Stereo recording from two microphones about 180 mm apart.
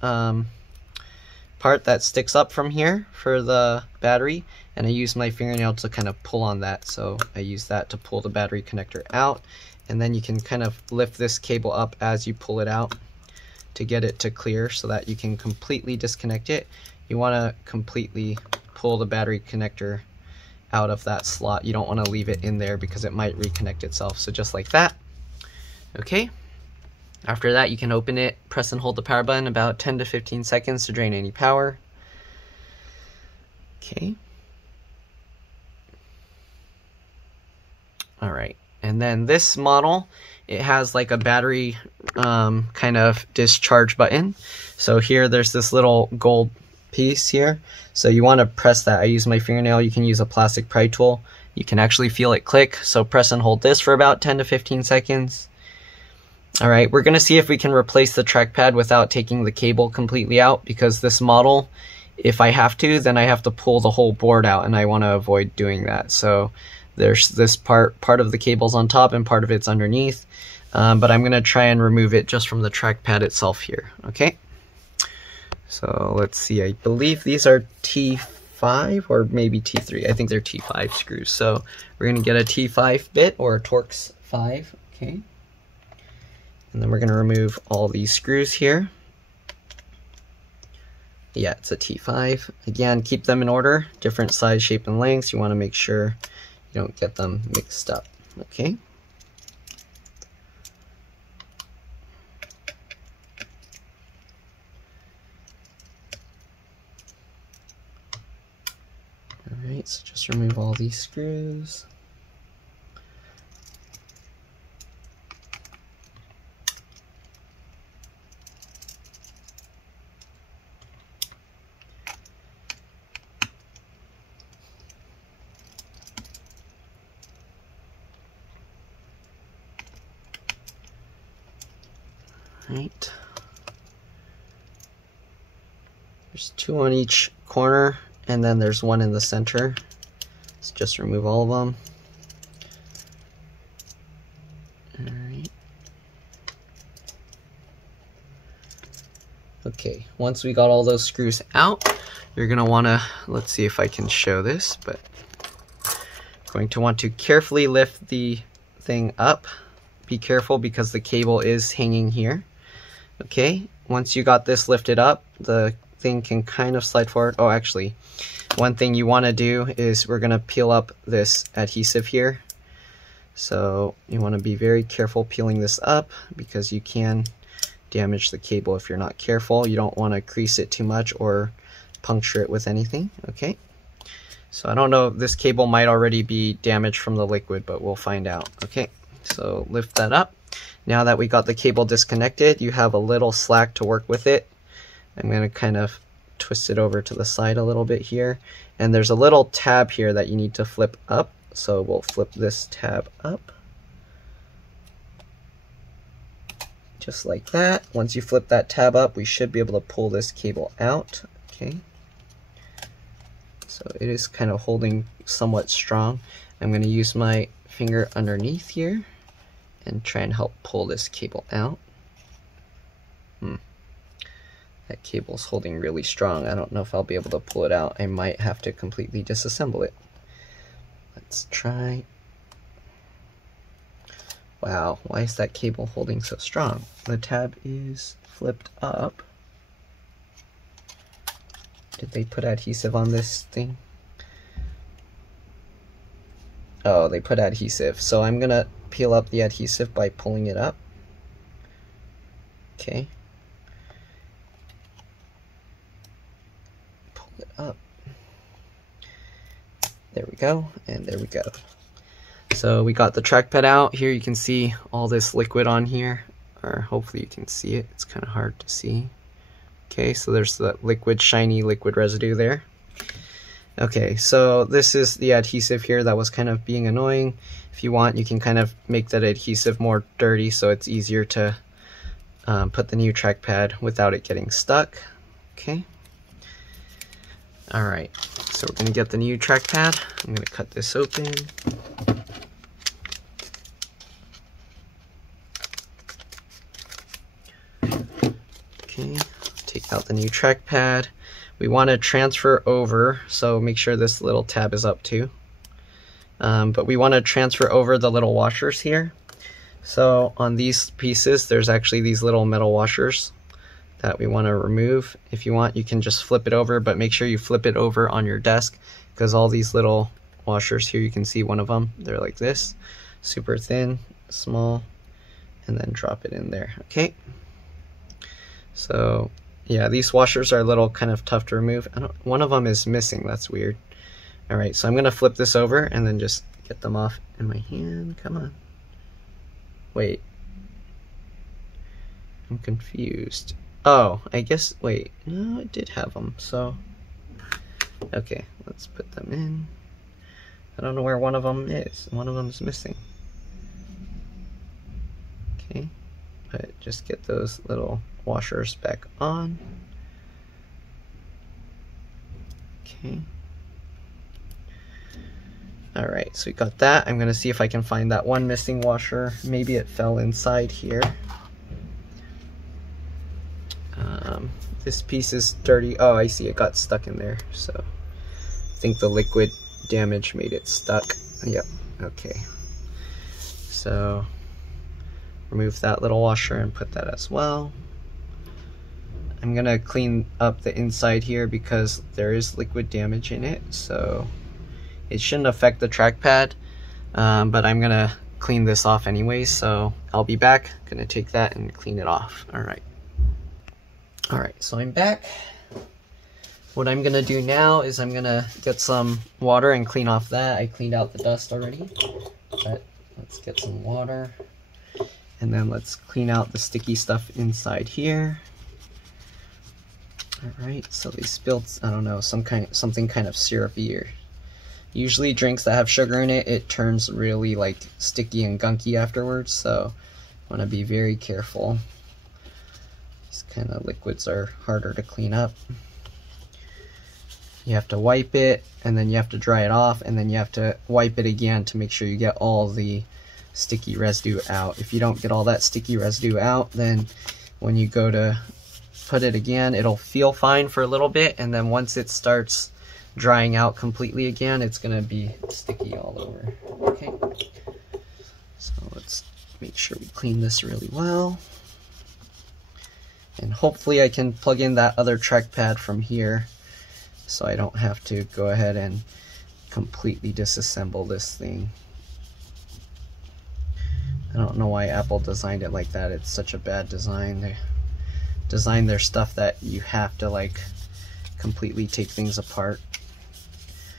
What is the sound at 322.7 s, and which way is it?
Speech, 10° right (ahead or behind).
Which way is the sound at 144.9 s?
25° right (ahead or behind).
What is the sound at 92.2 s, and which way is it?
Speech, 20° right (ahead or behind).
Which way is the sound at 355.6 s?
5° left (ahead or behind).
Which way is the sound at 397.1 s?
10° right (ahead or behind).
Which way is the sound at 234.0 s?
15° right (ahead or behind).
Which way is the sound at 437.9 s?
15° right (ahead or behind).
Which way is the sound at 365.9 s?
5° right (ahead or behind).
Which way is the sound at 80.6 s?
10° left (ahead or behind).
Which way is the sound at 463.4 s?
25° right (ahead or behind).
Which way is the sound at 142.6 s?
25° right (ahead or behind).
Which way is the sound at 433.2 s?
25° right (ahead or behind).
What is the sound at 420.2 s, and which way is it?
Speech, 15° right (ahead or behind).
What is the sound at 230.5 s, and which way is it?
Whispering, 10° right (ahead or behind).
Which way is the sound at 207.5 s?
15° right (ahead or behind).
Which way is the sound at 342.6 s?
Centre (ahead or behind).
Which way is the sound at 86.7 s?
30° right (ahead or behind).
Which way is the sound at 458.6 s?
20° right (ahead or behind).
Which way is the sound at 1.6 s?
Centre (ahead or behind).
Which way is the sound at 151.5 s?
Centre (ahead or behind).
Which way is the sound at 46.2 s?
10° right (ahead or behind).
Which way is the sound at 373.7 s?
10° right (ahead or behind).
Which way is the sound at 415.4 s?
10° right (ahead or behind).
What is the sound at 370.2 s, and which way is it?
Speech, 10° right (ahead or behind).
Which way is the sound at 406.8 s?
20° right (ahead or behind).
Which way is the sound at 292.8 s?
5° right (ahead or behind).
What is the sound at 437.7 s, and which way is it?
Speech, 20° right (ahead or behind).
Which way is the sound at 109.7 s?
20° right (ahead or behind).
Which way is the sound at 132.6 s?
15° right (ahead or behind).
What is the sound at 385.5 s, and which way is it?
Speech, 15° right (ahead or behind).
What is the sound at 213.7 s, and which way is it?
Speech, 15° right (ahead or behind).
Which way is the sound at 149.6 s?
25° right (ahead or behind).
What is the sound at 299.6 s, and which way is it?
Speech, 15° right (ahead or behind).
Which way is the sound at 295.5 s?
Centre (ahead or behind).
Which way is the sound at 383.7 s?
15° right (ahead or behind).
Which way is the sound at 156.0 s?
5° right (ahead or behind).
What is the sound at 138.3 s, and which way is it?
Speech, 15° right (ahead or behind).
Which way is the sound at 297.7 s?
55° left (ahead or behind).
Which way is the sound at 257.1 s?
15° right (ahead or behind).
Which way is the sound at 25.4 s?
5° right (ahead or behind).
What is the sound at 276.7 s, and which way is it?
Speech, 15° right (ahead or behind).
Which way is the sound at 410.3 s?
35° right (ahead or behind).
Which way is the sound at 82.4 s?
10° right (ahead or behind).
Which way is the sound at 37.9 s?
10° right (ahead or behind).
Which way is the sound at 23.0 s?
Centre (ahead or behind).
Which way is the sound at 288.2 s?
30° right (ahead or behind).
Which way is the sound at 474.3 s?
20° right (ahead or behind).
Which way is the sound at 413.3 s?
50° right (ahead or behind).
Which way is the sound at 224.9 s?
5° right (ahead or behind).